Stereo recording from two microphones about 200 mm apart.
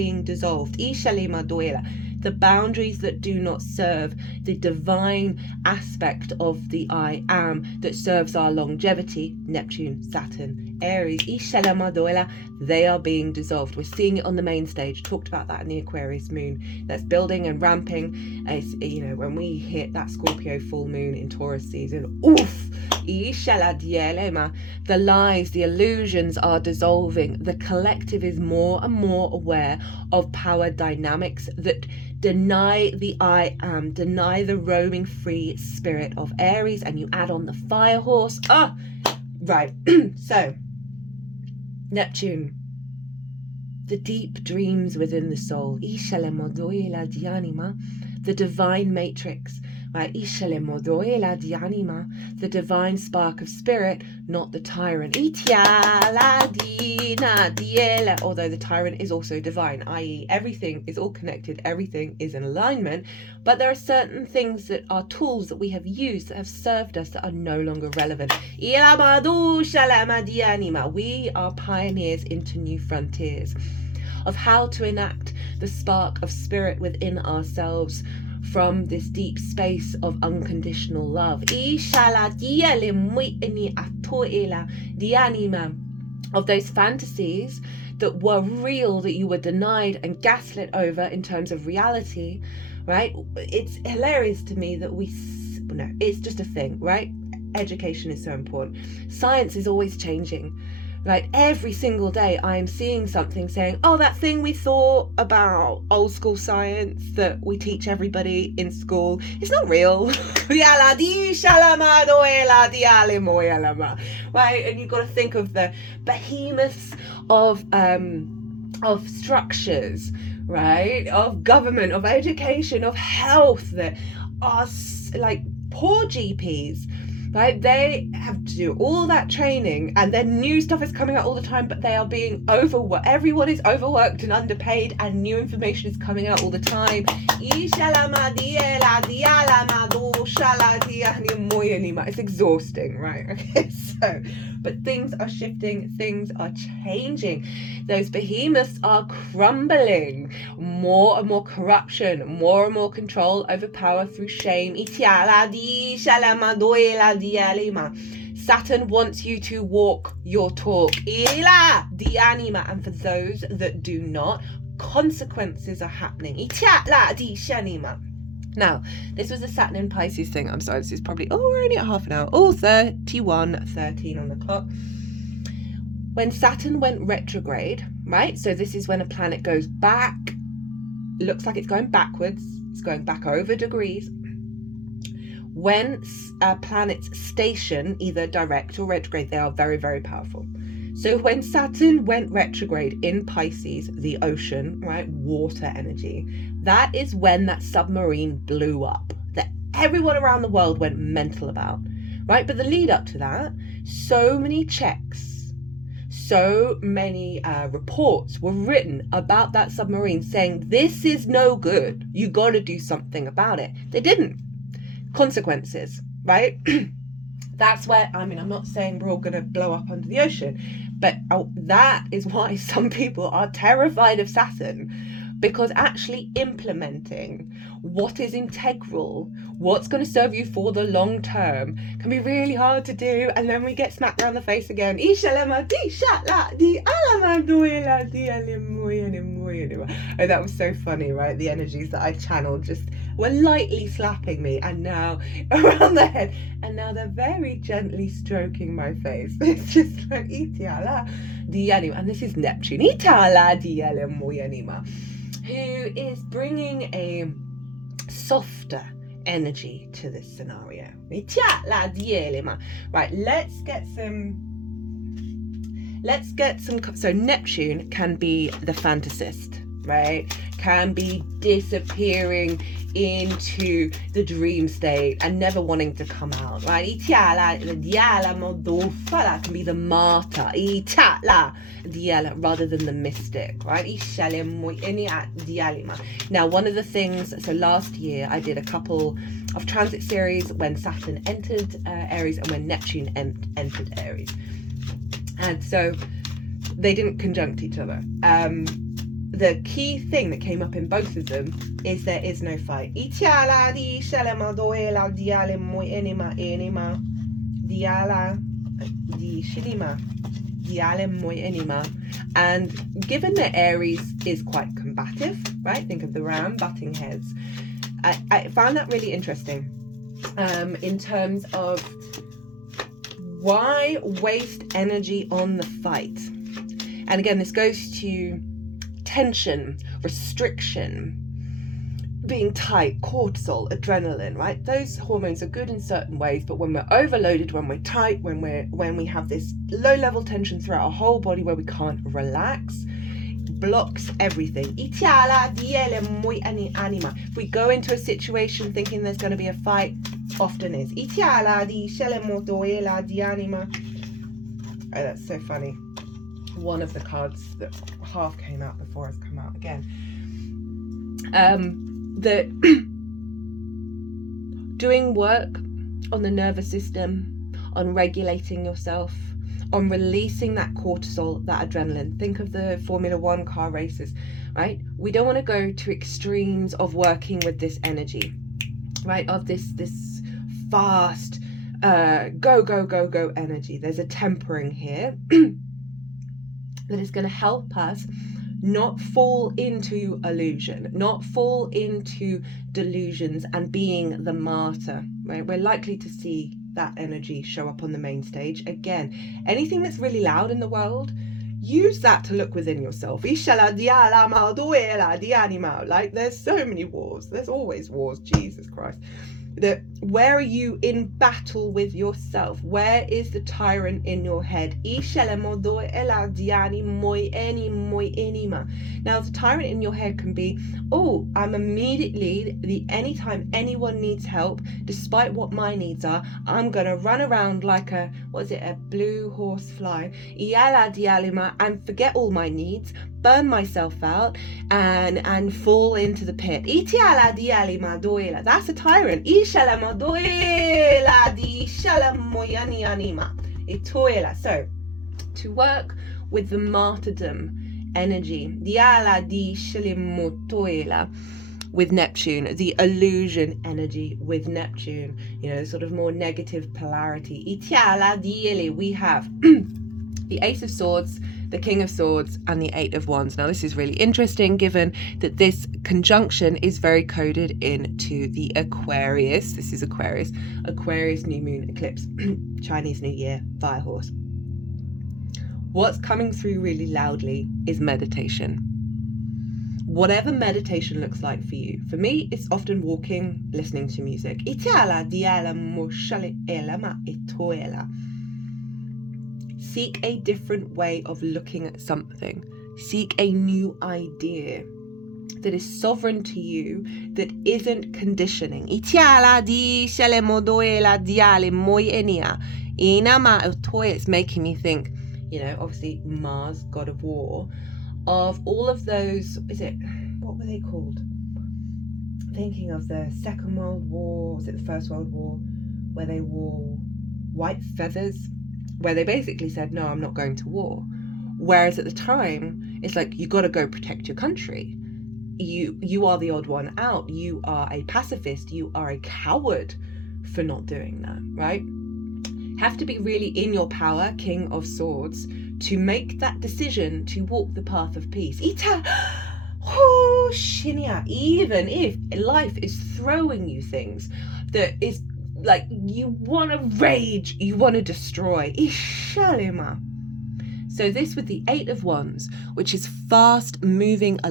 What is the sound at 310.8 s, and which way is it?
Speech, 50° right (ahead or behind).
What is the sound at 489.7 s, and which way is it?
Speech, 55° right (ahead or behind).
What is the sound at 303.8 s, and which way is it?
Music, 55° right (ahead or behind).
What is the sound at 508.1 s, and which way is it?
Speech, 50° right (ahead or behind).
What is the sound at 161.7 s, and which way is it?
Speech, 50° right (ahead or behind).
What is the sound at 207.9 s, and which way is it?
Speech, 45° right (ahead or behind).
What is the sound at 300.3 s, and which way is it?
Speech, 50° right (ahead or behind).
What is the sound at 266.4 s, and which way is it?
Speech, 45° right (ahead or behind).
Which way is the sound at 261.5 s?
45° right (ahead or behind).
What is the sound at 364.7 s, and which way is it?
Speech, 55° right (ahead or behind).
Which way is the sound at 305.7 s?
50° right (ahead or behind).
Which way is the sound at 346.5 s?
50° right (ahead or behind).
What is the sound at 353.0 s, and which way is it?
Speech, 50° right (ahead or behind).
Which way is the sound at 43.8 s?
45° right (ahead or behind).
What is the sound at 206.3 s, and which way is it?
Speech, 45° right (ahead or behind).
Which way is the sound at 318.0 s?
50° right (ahead or behind).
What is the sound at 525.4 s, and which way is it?
Speech, 55° right (ahead or behind).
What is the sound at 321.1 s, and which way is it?
Speech, 50° right (ahead or behind).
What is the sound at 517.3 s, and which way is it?
Speech, 45° right (ahead or behind).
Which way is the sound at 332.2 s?
50° right (ahead or behind).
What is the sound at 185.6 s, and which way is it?
Speech, 45° right (ahead or behind).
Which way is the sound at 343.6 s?
50° right (ahead or behind).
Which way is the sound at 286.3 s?
45° right (ahead or behind).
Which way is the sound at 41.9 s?
45° right (ahead or behind).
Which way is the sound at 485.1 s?
55° right (ahead or behind).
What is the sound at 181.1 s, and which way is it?
Speech, 45° right (ahead or behind).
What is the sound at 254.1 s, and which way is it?
Speech, 50° right (ahead or behind).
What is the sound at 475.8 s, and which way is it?
Speech, 50° right (ahead or behind).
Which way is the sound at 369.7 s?
55° right (ahead or behind).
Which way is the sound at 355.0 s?
55° right (ahead or behind).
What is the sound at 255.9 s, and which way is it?
A woman's voice, 45° right (ahead or behind).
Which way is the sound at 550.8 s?
55° right (ahead or behind).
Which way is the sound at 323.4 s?
45° right (ahead or behind).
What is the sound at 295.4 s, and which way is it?
Speech, 45° right (ahead or behind).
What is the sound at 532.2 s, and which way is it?
A woman's voice, 50° right (ahead or behind).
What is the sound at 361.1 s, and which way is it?
Speech, 55° right (ahead or behind).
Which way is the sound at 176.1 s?
50° right (ahead or behind).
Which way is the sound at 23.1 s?
50° right (ahead or behind).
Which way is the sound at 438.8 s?
55° right (ahead or behind).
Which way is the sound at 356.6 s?
50° right (ahead or behind).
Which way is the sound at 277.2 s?
50° right (ahead or behind).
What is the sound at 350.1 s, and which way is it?
Speech, 35° right (ahead or behind).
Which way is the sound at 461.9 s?
55° right (ahead or behind).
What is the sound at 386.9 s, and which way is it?
Speech, 55° right (ahead or behind).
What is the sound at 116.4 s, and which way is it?
Speech, 50° right (ahead or behind).